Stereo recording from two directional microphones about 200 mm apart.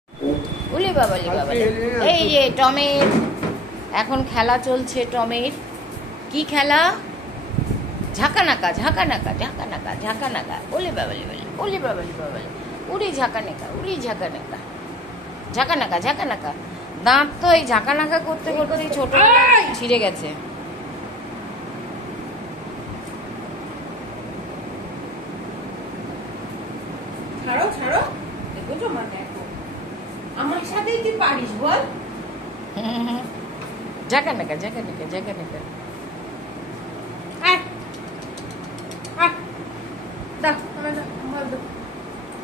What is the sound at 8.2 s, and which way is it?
Speech, centre (ahead or behind).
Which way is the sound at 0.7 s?
5° left (ahead or behind).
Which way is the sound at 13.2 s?
Centre (ahead or behind).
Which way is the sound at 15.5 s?
Centre (ahead or behind).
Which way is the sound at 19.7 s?
5° left (ahead or behind).